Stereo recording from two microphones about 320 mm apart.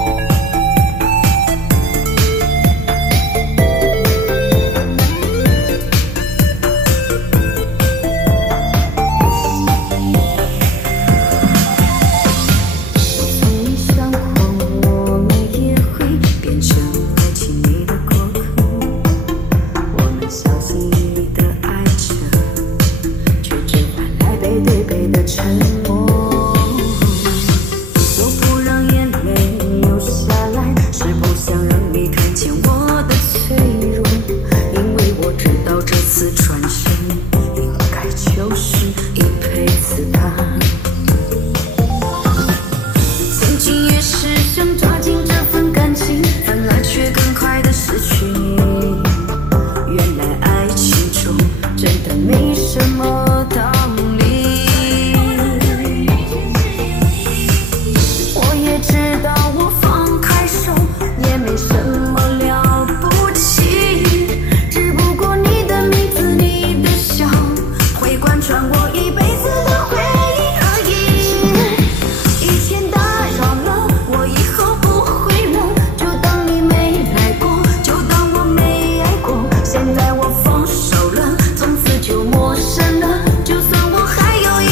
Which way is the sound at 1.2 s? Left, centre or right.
Right.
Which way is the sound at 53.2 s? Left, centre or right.
Centre.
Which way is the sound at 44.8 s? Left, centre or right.
Centre.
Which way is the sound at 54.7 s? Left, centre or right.
Left.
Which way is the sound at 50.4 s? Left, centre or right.
Right.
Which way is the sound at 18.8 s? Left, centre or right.
Centre.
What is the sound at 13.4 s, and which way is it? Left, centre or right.
Music, centre.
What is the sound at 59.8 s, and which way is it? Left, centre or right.
Music, left.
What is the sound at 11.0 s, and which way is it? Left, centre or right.
Music, right.